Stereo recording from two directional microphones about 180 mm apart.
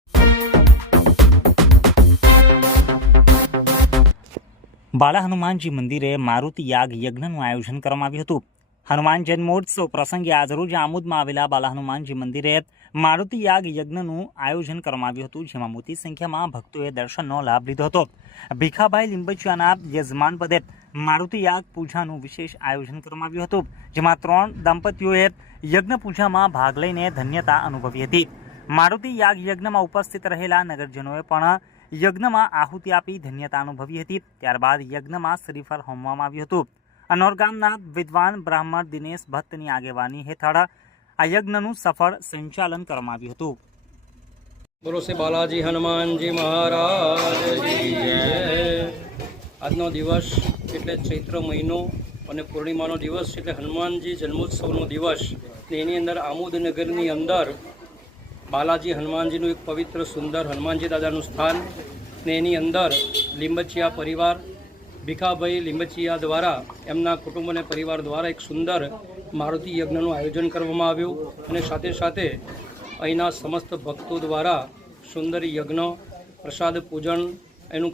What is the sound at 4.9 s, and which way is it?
Speech, 10° left (ahead or behind).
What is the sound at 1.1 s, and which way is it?
Music, centre (ahead or behind).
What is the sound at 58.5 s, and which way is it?
A man's voice, centre (ahead or behind).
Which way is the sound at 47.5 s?
20° right (ahead or behind).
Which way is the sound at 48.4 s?
Centre (ahead or behind).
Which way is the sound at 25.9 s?
25° left (ahead or behind).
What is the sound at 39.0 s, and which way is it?
Speech, 20° left (ahead or behind).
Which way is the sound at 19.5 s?
20° left (ahead or behind).